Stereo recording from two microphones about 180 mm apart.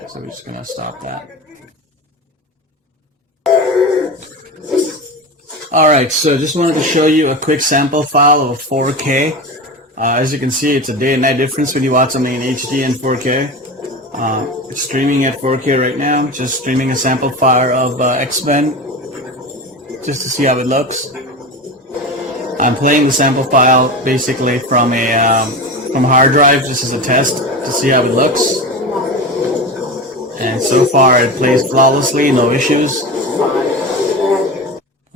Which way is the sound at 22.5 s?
45° right (ahead or behind).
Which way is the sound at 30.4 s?
45° right (ahead or behind).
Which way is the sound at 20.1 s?
40° right (ahead or behind).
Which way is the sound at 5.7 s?
40° right (ahead or behind).